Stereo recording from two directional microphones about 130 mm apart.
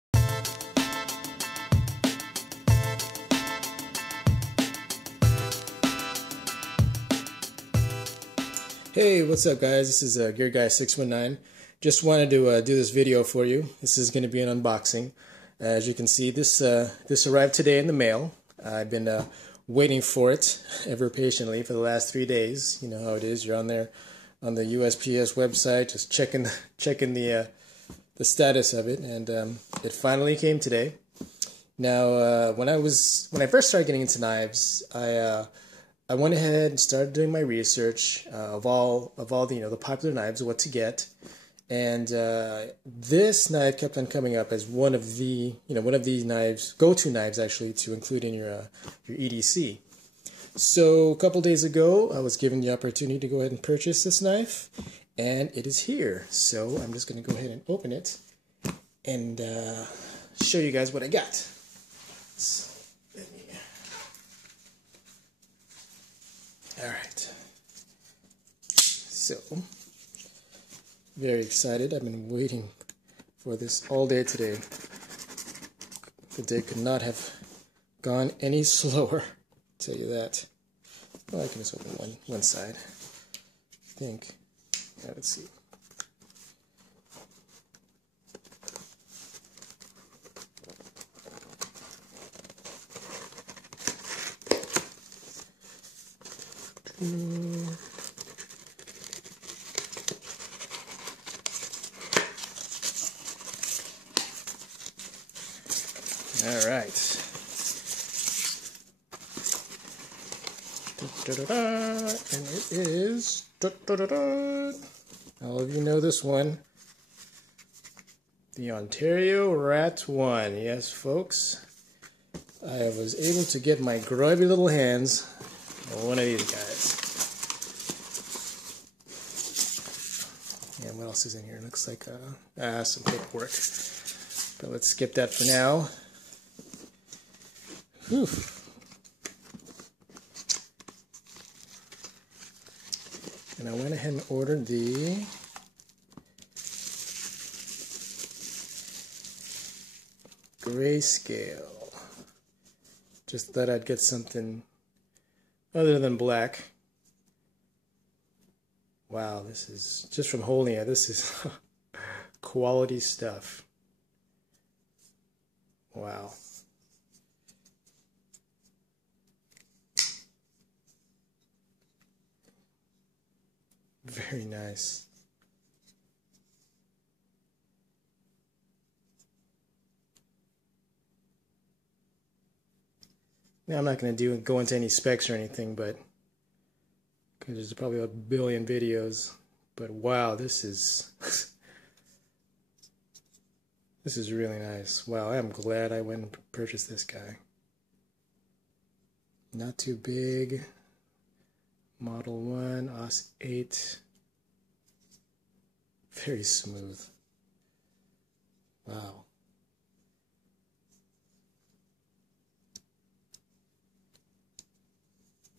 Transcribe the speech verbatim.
Hey, what's up guys? This is uh, Gear Guy six one nine. Just wanted to uh, do this video for you. This is going to be an unboxing. Uh, as you can see, this uh, this arrived today in the mail. Uh, I've been uh, waiting for it ever patiently for the last three days. You know how it is. You're on there on the U S P S website, just checking checking the uh, the status of it, and um, it finally came today. Now, uh, when I was when I first started getting into knives, I uh, I went ahead and started doing my research uh, of all of all the you know the popular knives, what to get, and uh, this knife kept on coming up as one of the you know one of the knives, go-to knives actually, to include in your uh, your E D C. So a couple days ago, I was given the opportunity to go ahead and purchase this knife, and it is here. So I'm just going to go ahead and open it and uh, show you guys what I got. So, Alright, so, very excited. I've been waiting for this all day today. The day could not have gone any slower, I'll tell you that. Well, I can just open one, one side, I think. Yeah, let's see. Mm. All right. Da, da, da, da. And it is. Da, da, da, da. All of you know this one. The Ontario Rat one. Yes, folks. I was able to get my grubby little hands on one of these guys. And what else is in here? It looks like uh, ah, some paperwork. But let's skip that for now. Whew. And I went ahead and ordered the grayscale. Just thought I'd get something other than black. Wow, this is, just from holding it, this is quality stuff. Wow. Very nice. Now, I'm not going to do go into any specs or anything, but because there's probably a billion videos. But wow, this is this is really nice. Wow, I'm glad I went and purchased this guy. Not too big. Model one, O S eight. Very smooth. Wow.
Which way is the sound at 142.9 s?
20° right (ahead or behind).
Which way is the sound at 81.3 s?
35° right (ahead or behind).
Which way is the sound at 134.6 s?
10° right (ahead or behind).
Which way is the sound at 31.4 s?
45° right (ahead or behind).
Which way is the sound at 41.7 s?
35° right (ahead or behind).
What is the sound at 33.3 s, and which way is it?
Speech, 25° right (ahead or behind).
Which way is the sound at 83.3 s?
45° right (ahead or behind).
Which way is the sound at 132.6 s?
5° right (ahead or behind).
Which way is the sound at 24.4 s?
40° right (ahead or behind).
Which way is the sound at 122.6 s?
45° right (ahead or behind).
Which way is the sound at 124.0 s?
25° right (ahead or behind).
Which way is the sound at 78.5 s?
60° right (ahead or behind).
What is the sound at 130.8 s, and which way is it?
Speech, 20° right (ahead or behind).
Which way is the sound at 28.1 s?
45° right (ahead or behind).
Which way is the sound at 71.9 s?
50° right (ahead or behind).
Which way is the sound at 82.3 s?
25° right (ahead or behind).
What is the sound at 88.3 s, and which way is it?
Patter, 20° right (ahead or behind).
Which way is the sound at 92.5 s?
10° right (ahead or behind).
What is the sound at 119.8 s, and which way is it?
Speech, 10° right (ahead or behind).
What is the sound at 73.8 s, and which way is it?
Speech, 20° right (ahead or behind).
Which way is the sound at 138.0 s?
40° right (ahead or behind).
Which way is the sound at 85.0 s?
25° right (ahead or behind).